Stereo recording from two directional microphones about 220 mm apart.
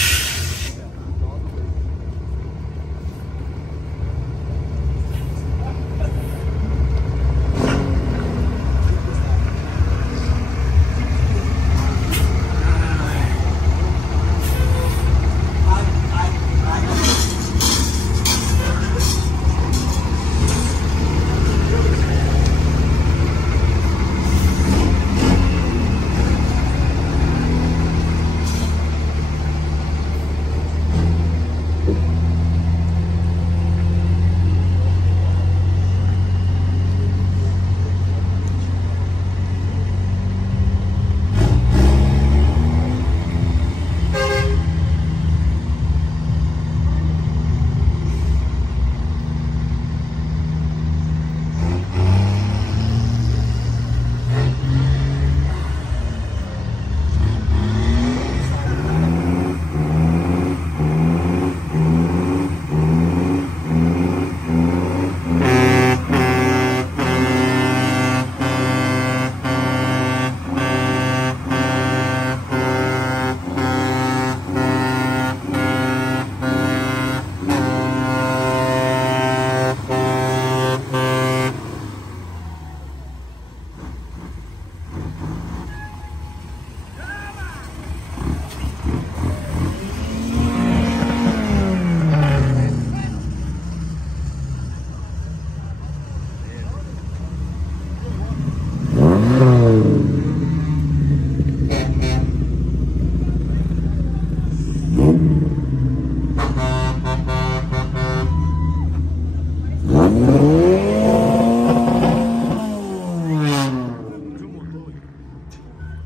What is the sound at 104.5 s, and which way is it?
Vehicle, 10° left (ahead or behind).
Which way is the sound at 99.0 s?
Centre (ahead or behind).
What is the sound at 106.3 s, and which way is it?
Vehicle, 15° left (ahead or behind).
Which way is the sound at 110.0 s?
25° left (ahead or behind).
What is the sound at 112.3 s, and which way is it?
Vehicle, centre (ahead or behind).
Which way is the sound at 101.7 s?
45° left (ahead or behind).